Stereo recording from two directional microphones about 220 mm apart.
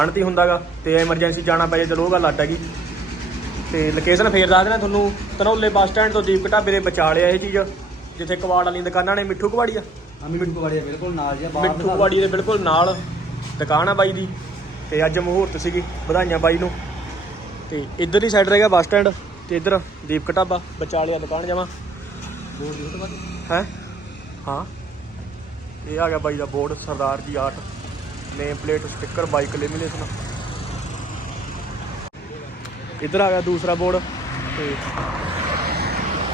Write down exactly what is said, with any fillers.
आणती ਹੁੰਦਾਗਾ ਤੇ ਐਮਰਜੈਂਸੀ ਜਾਣਾ ਪੈ ਜੇ ਚਲੋ ਉਹ ਗੱਲ ਅੱਡ ਹੈਗੀ। ਤੇ ਲੋਕੇਸ਼ਨ ਫੇਰ ਦੱਸ ਦੇਣਾ ਤੁਹਾਨੂੰ, ਧਨੌਲੇ ਬੱਸ ਸਟੈਂਡ ਤੋਂ ਦੀਪਕ ਢਾਬੇ ਦੇ ਵਿਚਾਲੇ ਇਹ ਚੀਜ਼, ਜਿੱਥੇ ਕਬਾੜ ਵਾਲੀਆਂ ਦੁਕਾਨਾਂ ਨੇ। ਮਿੱਠੂ ਕਬਾੜੀ ਆ, ਮਿੱਠੂ ਕਬਾੜੀ ਬਿਲਕੁਲ ਨਾਲ ਜੀ, ਮਿੱਠੂ ਕਬਾੜੀ ਦੇ ਬਿਲਕੁਲ ਨਾਲ ਦੁਕਾਨ ਆ ਬਾਈ ਦੀ। ਤੇ ਅੱਜ ਮਹੂਰਤ ਸੀਗੀ, ਵਧਾਈਆਂ ਬਾਈ ਨੂੰ। ਤੇ ਇੱਧਰ ਦੀ ਸਾਈਡ ਰਹਿ ਗਿਆ ਬੱਸ ਸਟੈਂਡ, ਤੇ ਇੱਧਰ ਦੀਪਕ ਢਾਬਾ ਵਿਚਾਲੇ ਆ ਦੁਕਾਨ ਜਮਾਂ ਹੈ। ਹਾਂ ਇਹ ਆ ਗਿਆ ਬਾਈ ਦਾ board, Sardar ji art, name plate, sticker, bike lamination. ਇੱਧਰ ਆ ਗਿਆ ਦੂਸਰਾ ਬੋਰਡ। ਤੇ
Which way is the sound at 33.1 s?
15° left (ahead or behind).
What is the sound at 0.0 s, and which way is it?
Speech, 10° left (ahead or behind).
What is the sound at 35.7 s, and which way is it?
Vehicle, 45° right (ahead or behind).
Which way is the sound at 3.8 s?
10° left (ahead or behind).